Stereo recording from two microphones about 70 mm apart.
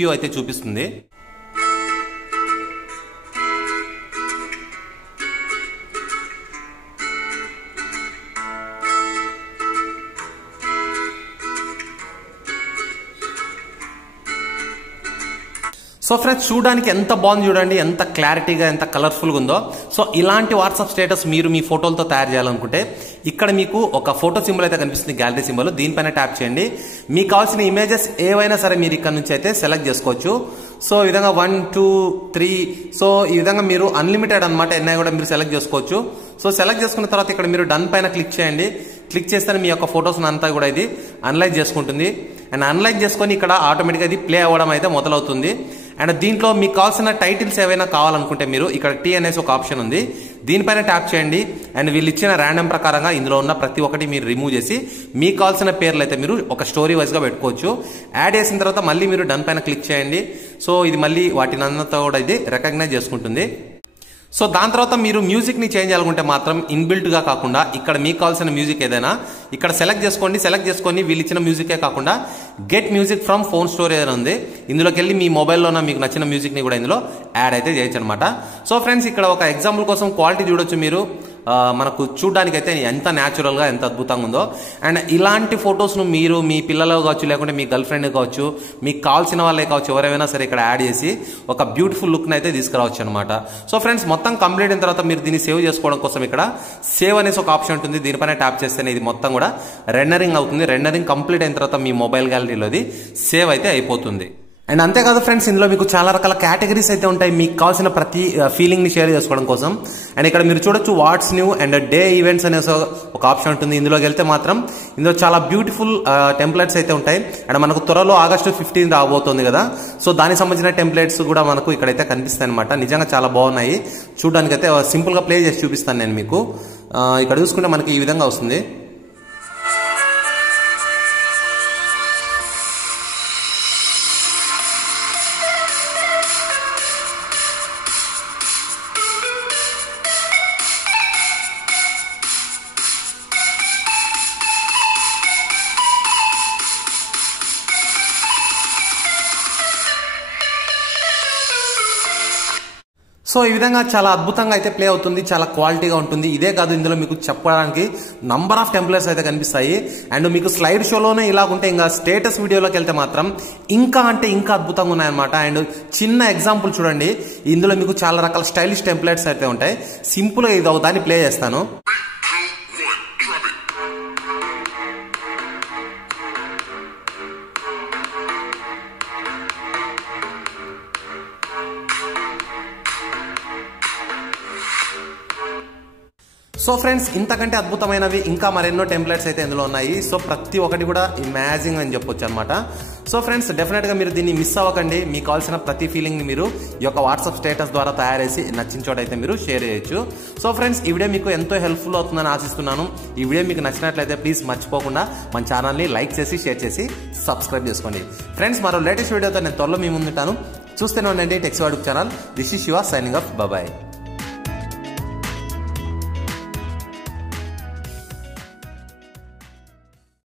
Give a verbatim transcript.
అయితే చూపిస్తుంది. So friends, చూడడానికి ఎంత బాగుంది చూడండి, ఎంత క్లారిటీగా ఎంత కలర్ఫుల్గా ఉందో. సో ఇలాంటి వాట్సాప్ స్టేటస్ మీరు మీ ఫోటోలతో తయారు చేయాలనుకుంటే ఇక్కడ మీకు ఒక ఫోటో సింబల్ అయితే కనిపిస్తుంది, గ్యాలరీ సింబల్. దీనిపైన ట్యాప్ చేయండి. మీకు కావాల్సిన ఇమేజెస్ ఏవైనా సరే మీరు ఇక్కడ నుంచి అయితే సెలెక్ట్ చేసుకోవచ్చు. సో ఈ విధంగా వన్ టూ త్రీ సో ఈ విధంగా మీరు అన్లిమిటెడ్ అనమాట, ఎన్నై కూడా మీరు సెలెక్ట్ చేసుకోవచ్చు. సో సెలెక్ట్ చేసుకున్న తర్వాత ఇక్కడ మీరు డన్ పైన క్లిక్ చేయండి. క్లిక్ చేస్తే మీ యొక్క ఫొటోస్ అంతా కూడా ఇది అనలైజ్ చేసుకుంటుంది. అండ్ అనలైజ్ చేసుకొని ఇక్కడ ఆటోమేటిక్గా ఇది ప్లే అవ్వడం అయితే మొదలవుతుంది. అండ్ దీంట్లో మీకు కావాల్సిన టైటిల్స్ ఏవైనా కావాలనుకుంటే మీరు ఇక్కడ టీ అనేసి ఒక ఆప్షన్ ఉంది, దీనిపైన ట్యాప్ చేయండి. అండ్ వీళ్ళు ఇచ్చిన ర్యాండమ్ ప్రకారంగా ఇందులో ఉన్న ప్రతి ఒక్కటి మీరు రిమూవ్ చేసి మీకు కావాల్సిన పేర్లు అయితే మీరు ఒక స్టోరీ వైజ్ గా పెట్టుకోవచ్చు. యాడ్ చేసిన తర్వాత మళ్ళీ మీరు డన్ పైన క్లిక్ చేయండి. సో ఇది మళ్ళీ వాటిని అంతా కూడా ఇది రికగ్నైజ్ చేసుకుంటుంది. సో దాని తర్వాత మీరు మ్యూజిక్ ని చేంజ్ చేయాలనుకుంటే మాత్రం ఇన్బిల్ట్ గా కాకుండా ఇక్కడ మీకు కావాల్సిన మ్యూజిక్ ఏదైనా ఇక్కడ సెలెక్ట్ చేసుకోండి. సెలెక్ట్ చేసుకొని వీళ్ళు ఇచ్చిన మ్యూజికే కాకుండా get music from phone store ఏదైనా ఉంది, ఇందులోకి వెళ్ళి మీ మొబైల్లోన మీకు నచ్చిన మ్యూజిక్ ని కూడా ఇందులో యాడ్ అయితే చేయొచ్చు అనమాట. సో ఫ్రెండ్స్, ఇక్కడ ఒక ఎగ్జాంపుల్ కోసం క్వాలిటీ చూడొచ్చు మీరు. మనకు చూడడానికి అయితే ఎంత న్యాచురల్ గా ఎంత అద్భుతంగా ఉందో. అండ్ ఇలాంటి ఫొటోస్ ను మీరు మీ పిల్లలు కావచ్చు, లేకుంటే మీ గర్ల్ ఫ్రెండ్ కావచ్చు, మీకు కావాల్సిన వాళ్ళే కావచ్చు, ఎవరైనా సరే ఇక్కడ యాడ్ చేసి ఒక బ్యూటిఫుల్ లుక్ అయితే తీసుకురావచ్చు అనమాట. సో ఫ్రెండ్స్, మొత్తం కంప్లీట్ అయిన తర్వాత మీరు దీన్ని సేవ్ చేసుకోవడం కోసం ఇక్కడ సేవ్ అనేసి ఒక ఆప్షన్ ఉంటుంది, దీనిపైన ట్యాప్ చేస్తేనే ఇది మొత్తం కూడా రెండరింగ్ అవుతుంది. రెండరింగ్ కంప్లీట్ అయిన తర్వాత మీ మొబైల్ గ్యాలరీలోది సేవ్ అయితే అయిపోతుంది. అండ్ అంతేకాదు ఫ్రెండ్స్, ఇందులో మీకు చాలా రకాల కేటగిరీస్ అయితే ఉంటాయి మీకు కావాల్సిన ప్రతి ఫీలింగ్ ని షేర్ చేసుకోవడం కోసం. అండ్ ఇక్కడ మీరు చూడొచ్చు watts new and day events అనే ఒక ఆప్షన్ ఉంటుంది. ఇందులోకి వెళ్తే మాత్రం ఇందులో చాలా బ్యూటిఫుల్ టెంప్లెట్స్ అయితే ఉంటాయి. అండ్ మనకు త్వరలో ఆగస్టు ఫిఫ్టీన్ రాబోతుంది కదా, సో దానికి సంబంధించిన టెంప్లెట్స్ కూడా మనకు ఇక్కడైతే కనిపిస్తాయి అనమాట. నిజంగా చాలా బాగున్నాయి చూడడానికి. అయితే సింపుల్ గా ప్లే చేసి చూపిస్తాను నేను మీకు. ఇక్కడ చూసుకుంటే మనకి ఈ విధంగా వస్తుంది. సో ఈ విధంగా చాలా అద్భుతంగా అయితే ప్లే అవుతుంది, చాలా క్వాలిటీగా ఉంటుంది. ఇదే కాదు, ఇందులో మీకు చెప్పడానికి నంబర్ ఆఫ్ టెంప్లెట్స్ అయితే కనిపిస్తాయి. అండ్ మీకు స్లైడ్ షోలోనే ఇలా ఉంటే ఇంకా స్టేటస్ వీడియోలోకి వెళ్తే మాత్రం ఇంకా అంటే ఇంకా అద్భుతంగా ఉన్నాయన్నమాట. అండ్ చిన్న ఎగ్జాంపుల్ చూడండి, ఇందులో మీకు చాలా రకాల స్టైలిష్ టెంప్లెట్స్ అయితే ఉంటాయి. సింపుల్ గా ఇది ఒక దాన్ని ప్లే చేస్తాను. సో ఫ్రెండ్స్, ఇంతకంటే అద్భుతమైనవి ఇంకా మరెన్నో టెంప్లెట్స్ అయితే ఇందులో ఉన్నాయి. సో ప్రతి ఒక్కటి కూడా ఇమాజింగ్ అని చెప్పొచ్చు అనమాట. సో ఫ్రెండ్స్, డెఫినెట్ గా మీరు దీన్ని మిస్ అవ్వకండి. మీకు కావాల్సిన ప్రతి ఫీలింగ్ ని మీరు ఈ యొక్క వాట్సాప్ స్టేటస్ ద్వారా తయారు చేసి నచ్చిన చోట అయితే మీరు షేర్ చేయొచ్చు. సో ఫ్రెండ్స్, ఈ వీడియో మీకు ఎంతో హెల్ప్ఫుల్ అవుతుందని ఆశిస్తున్నాను. ఈ వీడియో మీకు నచ్చినట్లయితే ప్లీజ్ మర్చిపోకుండా మన ఛానల్ ని లైక్ చేసి షేర్ చేసి సబ్స్క్రైబ్ చేసుకోండి. ఫ్రెండ్స్, మరో లేటెస్ట్ వీడియోతో నేను త్వరలో మీ ముందుంటాను. చూస్తూనే ఉండండి tax వాడుక్ channel. This is Shiva signing off. Bye.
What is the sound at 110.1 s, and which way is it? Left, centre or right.
A man's voice, right.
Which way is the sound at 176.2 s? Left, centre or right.
Right.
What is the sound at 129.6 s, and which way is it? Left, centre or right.
Music, right.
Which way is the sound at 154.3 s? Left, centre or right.
Right.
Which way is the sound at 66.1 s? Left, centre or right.
Centre.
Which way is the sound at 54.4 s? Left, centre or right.
Centre.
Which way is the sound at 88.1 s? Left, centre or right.
Right.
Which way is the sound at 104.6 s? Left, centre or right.
Right.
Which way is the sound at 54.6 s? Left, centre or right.
Centre.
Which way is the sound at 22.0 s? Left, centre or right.
Right.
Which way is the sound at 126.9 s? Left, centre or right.
Right.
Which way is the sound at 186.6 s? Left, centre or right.
Right.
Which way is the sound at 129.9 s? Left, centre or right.
Right.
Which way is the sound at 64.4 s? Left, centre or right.
Right.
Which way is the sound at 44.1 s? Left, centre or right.
Right.